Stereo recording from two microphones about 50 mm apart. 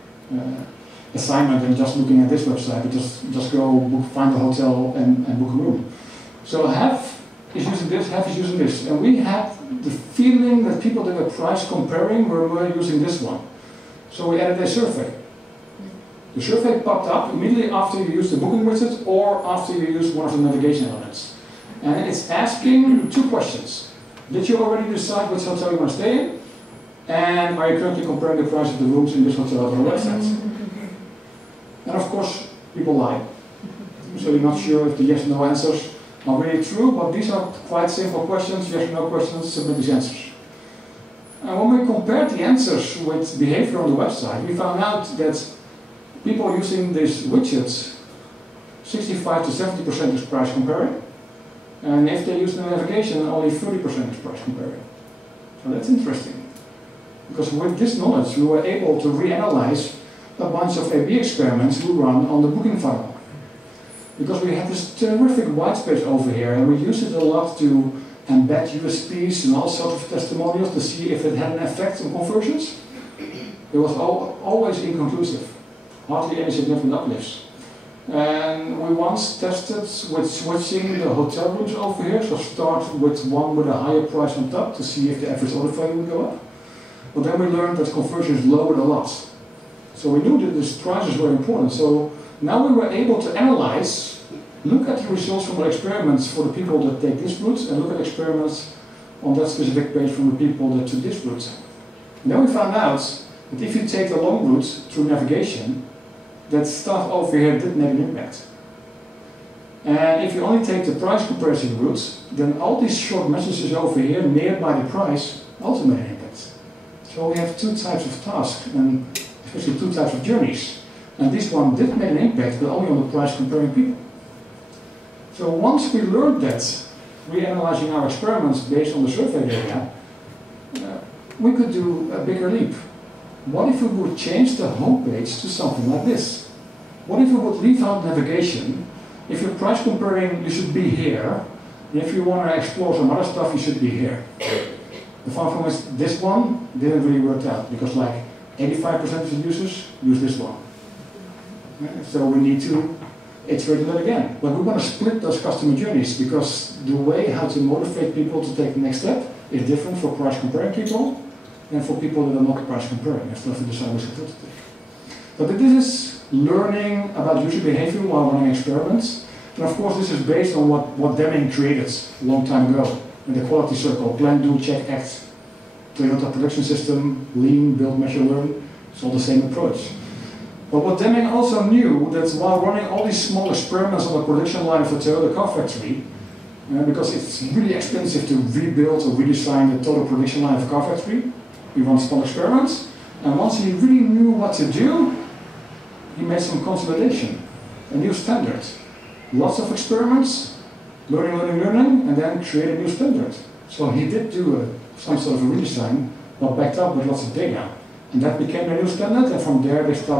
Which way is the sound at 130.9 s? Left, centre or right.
Centre.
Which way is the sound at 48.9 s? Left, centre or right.
Centre.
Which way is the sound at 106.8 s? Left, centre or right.
Centre.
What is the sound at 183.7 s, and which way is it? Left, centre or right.
A man's voice, centre.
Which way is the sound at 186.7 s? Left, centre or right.
Centre.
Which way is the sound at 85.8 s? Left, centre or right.
Centre.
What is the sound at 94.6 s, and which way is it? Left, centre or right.
Speech, centre.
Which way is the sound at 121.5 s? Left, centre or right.
Centre.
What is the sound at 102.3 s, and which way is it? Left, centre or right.
Speech, centre.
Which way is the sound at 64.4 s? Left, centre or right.
Centre.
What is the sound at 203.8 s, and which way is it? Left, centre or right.
A man's voice, centre.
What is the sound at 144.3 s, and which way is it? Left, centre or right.
Cough, right.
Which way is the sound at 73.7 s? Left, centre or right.
Centre.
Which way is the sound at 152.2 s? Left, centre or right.
Centre.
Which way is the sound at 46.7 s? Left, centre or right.
Centre.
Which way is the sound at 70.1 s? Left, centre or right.
Centre.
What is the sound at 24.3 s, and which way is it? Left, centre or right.
A man's voice, centre.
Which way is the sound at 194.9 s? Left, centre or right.
Centre.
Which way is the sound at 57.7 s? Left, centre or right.
Centre.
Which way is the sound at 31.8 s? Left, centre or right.
Centre.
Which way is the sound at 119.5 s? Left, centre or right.
Centre.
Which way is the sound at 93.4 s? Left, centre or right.
Centre.